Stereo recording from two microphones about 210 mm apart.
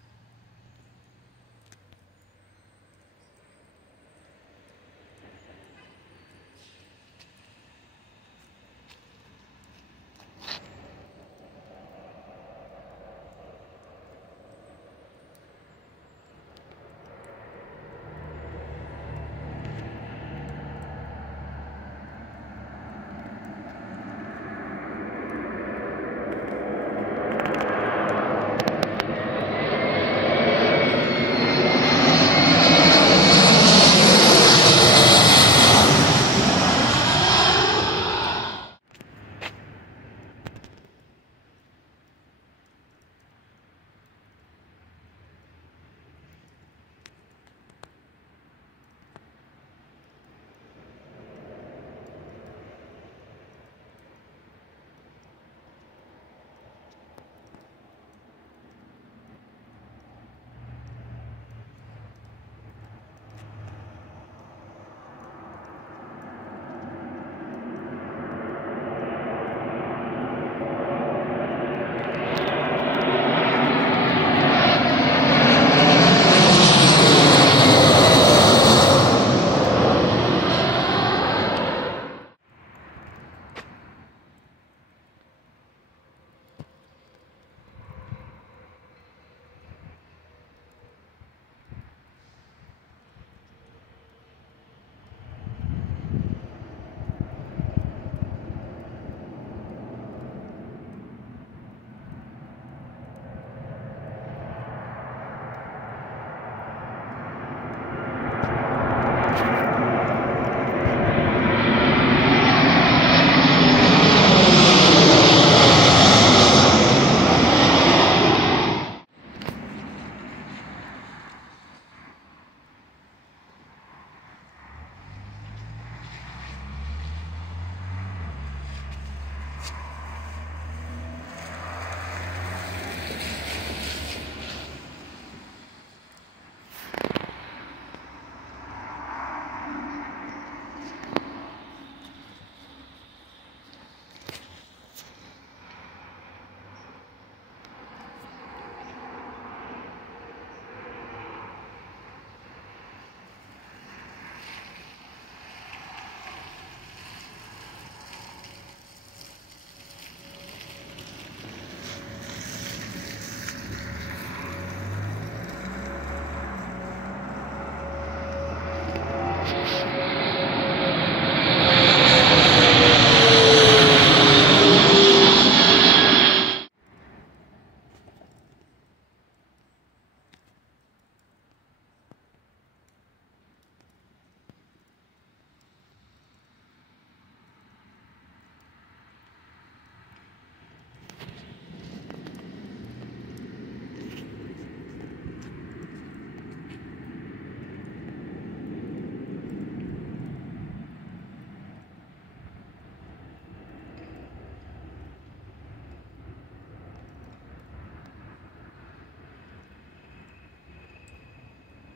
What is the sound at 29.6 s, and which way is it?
Vehicle, 10° left (ahead or behind).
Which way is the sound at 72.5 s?
10° left (ahead or behind).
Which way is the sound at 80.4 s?
15° left (ahead or behind).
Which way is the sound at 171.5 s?
20° left (ahead or behind).